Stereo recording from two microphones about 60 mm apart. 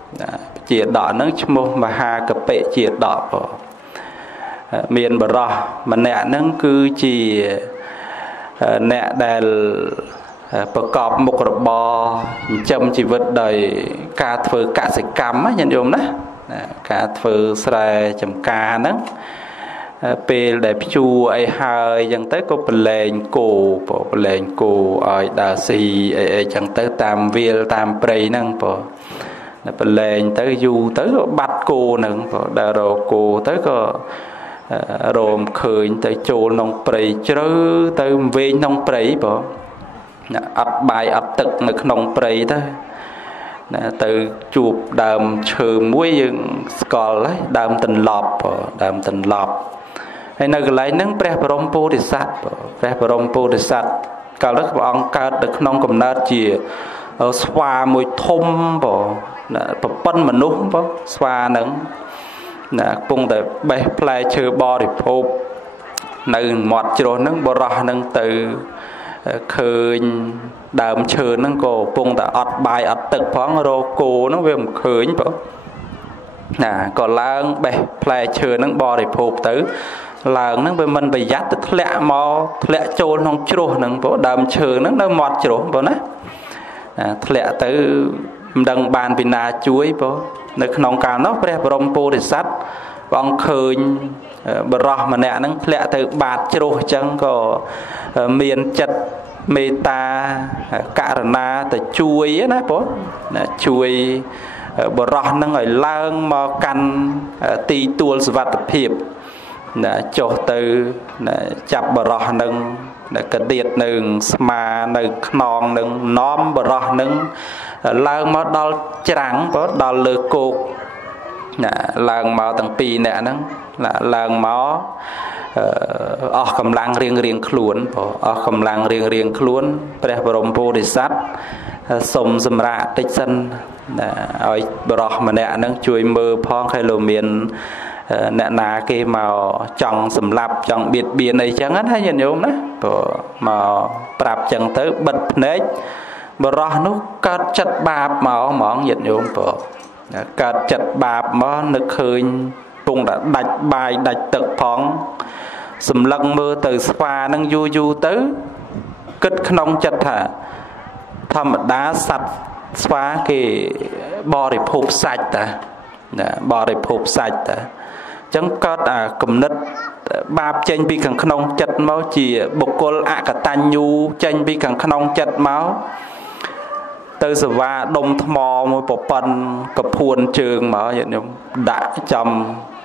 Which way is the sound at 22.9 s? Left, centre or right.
Right.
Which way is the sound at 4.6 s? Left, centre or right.
Right.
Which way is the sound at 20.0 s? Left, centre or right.
Centre.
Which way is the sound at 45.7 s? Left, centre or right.
Centre.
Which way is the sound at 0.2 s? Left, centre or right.
Centre.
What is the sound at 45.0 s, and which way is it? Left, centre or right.
Speech, centre.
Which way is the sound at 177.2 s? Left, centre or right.
Right.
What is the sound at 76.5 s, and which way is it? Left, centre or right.
A man's voice, right.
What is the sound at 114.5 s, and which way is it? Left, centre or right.
A man's voice, right.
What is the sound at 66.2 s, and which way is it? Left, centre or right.
A man's voice, right.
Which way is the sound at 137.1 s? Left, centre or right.
Right.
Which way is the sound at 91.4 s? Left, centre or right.
Right.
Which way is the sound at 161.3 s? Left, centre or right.
Right.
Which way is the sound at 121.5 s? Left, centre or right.
Right.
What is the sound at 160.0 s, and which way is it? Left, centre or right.
A man's voice, right.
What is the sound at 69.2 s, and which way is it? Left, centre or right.
A man's voice, right.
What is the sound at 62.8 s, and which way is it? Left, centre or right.
A man's voice, right.